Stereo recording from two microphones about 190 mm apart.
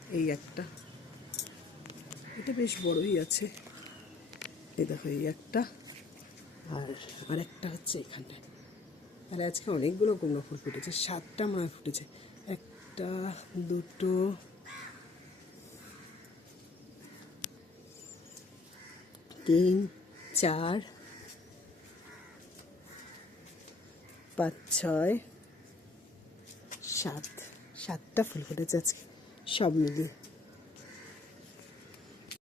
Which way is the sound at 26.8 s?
15° left (ahead or behind).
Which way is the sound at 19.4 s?
30° left (ahead or behind).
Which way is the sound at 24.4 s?
5° left (ahead or behind).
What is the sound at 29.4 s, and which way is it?
A woman's voice, 25° left (ahead or behind).